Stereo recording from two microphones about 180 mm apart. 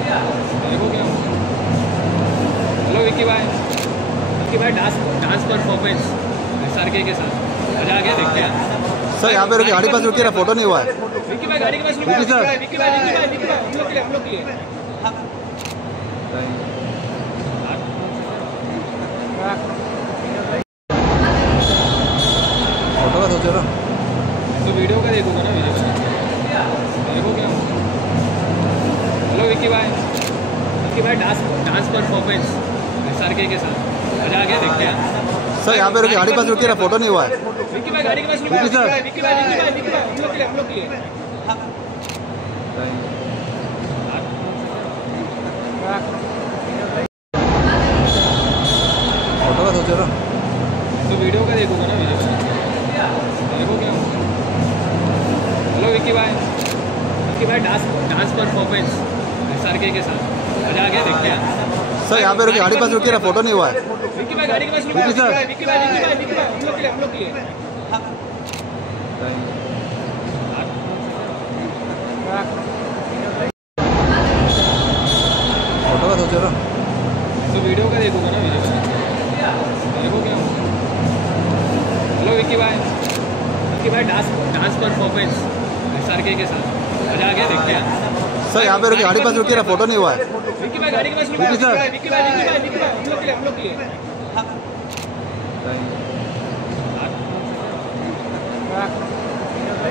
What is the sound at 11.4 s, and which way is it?
Speech, 70° right (ahead or behind).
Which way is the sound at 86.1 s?
65° right (ahead or behind).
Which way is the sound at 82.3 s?
65° right (ahead or behind).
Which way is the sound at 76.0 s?
30° right (ahead or behind).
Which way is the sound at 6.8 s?
65° right (ahead or behind).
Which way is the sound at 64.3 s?
70° right (ahead or behind).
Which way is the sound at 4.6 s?
60° right (ahead or behind).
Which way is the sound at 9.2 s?
30° right (ahead or behind).